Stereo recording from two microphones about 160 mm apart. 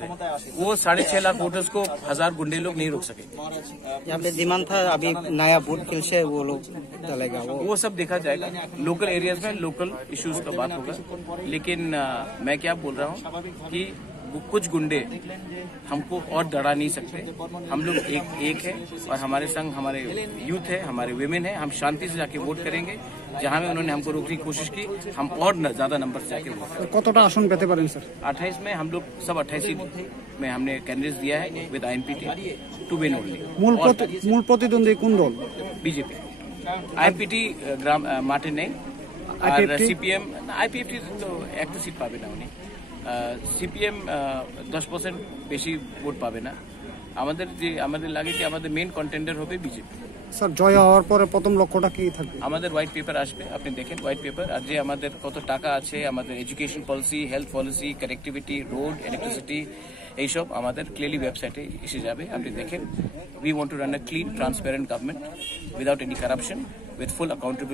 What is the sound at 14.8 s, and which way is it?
A man's voice, 10° left (ahead or behind).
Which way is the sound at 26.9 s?
90° right.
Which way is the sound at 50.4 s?
70° right (ahead or behind).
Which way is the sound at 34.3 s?
90° right.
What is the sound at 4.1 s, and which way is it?
A man's voice, 35° left (ahead or behind).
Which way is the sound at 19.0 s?
5° left (ahead or behind).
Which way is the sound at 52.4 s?
Centre (ahead or behind).